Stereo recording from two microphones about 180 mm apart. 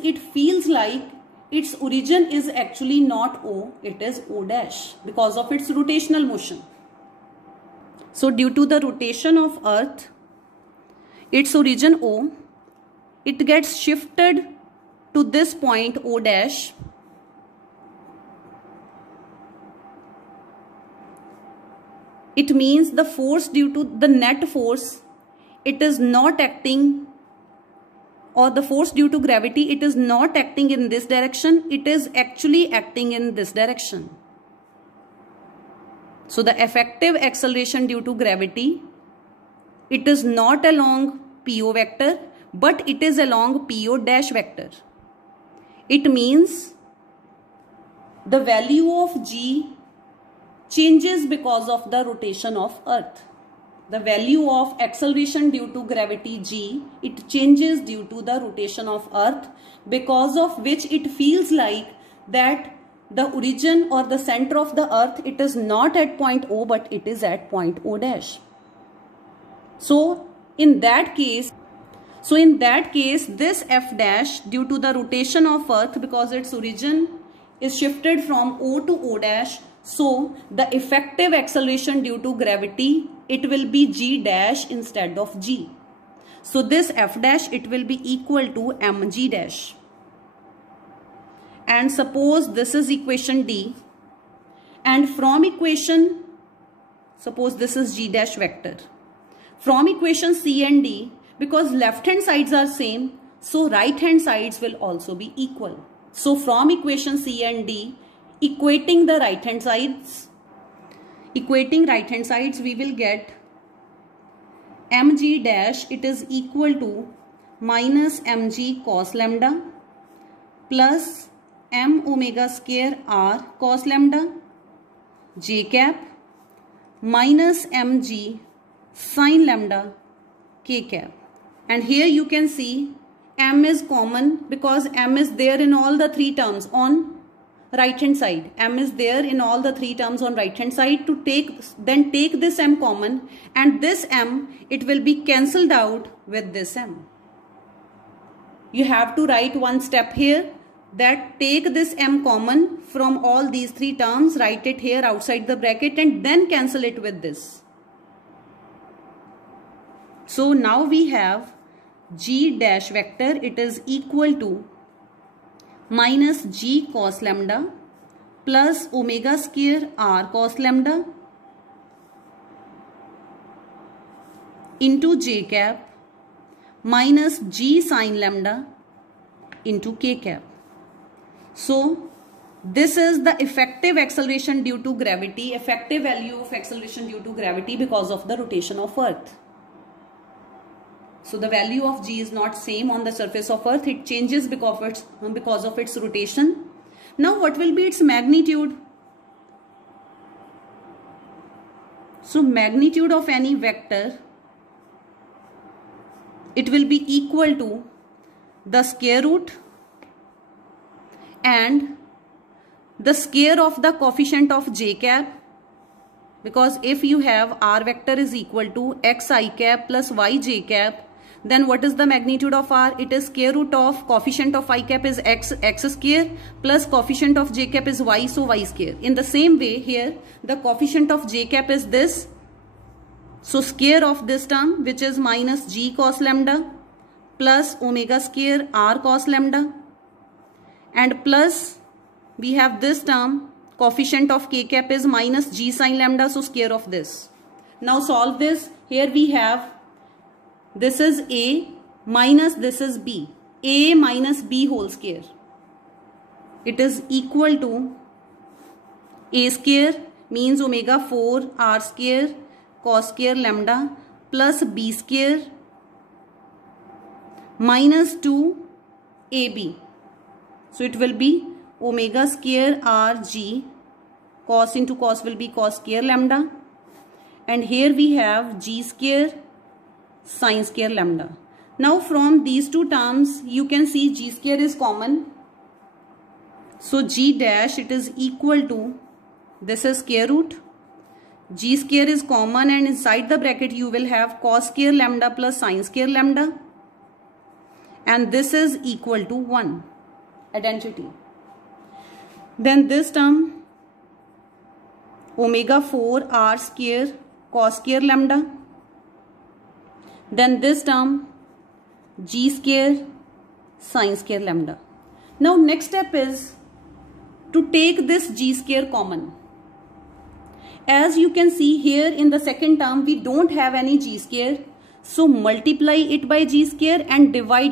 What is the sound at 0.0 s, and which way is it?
A woman's voice, 30° right (ahead or behind).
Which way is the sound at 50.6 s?
35° right (ahead or behind).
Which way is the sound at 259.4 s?
55° right (ahead or behind).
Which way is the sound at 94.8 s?
35° right (ahead or behind).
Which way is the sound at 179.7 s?
65° right (ahead or behind).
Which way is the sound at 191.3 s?
55° right (ahead or behind).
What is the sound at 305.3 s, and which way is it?
A woman's voice, 40° right (ahead or behind).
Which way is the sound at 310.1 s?
30° right (ahead or behind).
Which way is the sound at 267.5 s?
55° right (ahead or behind).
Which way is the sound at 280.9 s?
40° right (ahead or behind).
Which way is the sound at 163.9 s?
65° right (ahead or behind).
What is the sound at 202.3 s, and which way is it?
A woman's voice, 70° right (ahead or behind).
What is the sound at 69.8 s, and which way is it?
A woman's voice, 25° right (ahead or behind).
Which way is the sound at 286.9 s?
55° right (ahead or behind).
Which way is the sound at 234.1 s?
60° right (ahead or behind).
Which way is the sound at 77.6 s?
35° right (ahead or behind).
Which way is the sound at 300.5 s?
25° right (ahead or behind).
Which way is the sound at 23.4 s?
50° right (ahead or behind).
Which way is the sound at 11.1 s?
65° right (ahead or behind).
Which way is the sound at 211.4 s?
55° right (ahead or behind).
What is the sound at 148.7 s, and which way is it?
A woman's voice, 35° right (ahead or behind).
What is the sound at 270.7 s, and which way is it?
A woman's voice, 45° right (ahead or behind).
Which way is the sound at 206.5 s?
70° right (ahead or behind).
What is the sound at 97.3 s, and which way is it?
A woman's voice, 50° right (ahead or behind).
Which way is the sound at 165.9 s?
65° right (ahead or behind).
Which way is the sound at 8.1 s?
30° right (ahead or behind).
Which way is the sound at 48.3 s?
25° right (ahead or behind).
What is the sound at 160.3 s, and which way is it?
A woman's voice, 65° right (ahead or behind).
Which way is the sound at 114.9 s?
60° right (ahead or behind).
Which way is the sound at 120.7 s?
60° right (ahead or behind).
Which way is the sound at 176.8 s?
65° right (ahead or behind).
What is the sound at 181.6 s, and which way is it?
A woman's voice, 65° right (ahead or behind).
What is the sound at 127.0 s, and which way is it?
A woman's voice, 60° right (ahead or behind).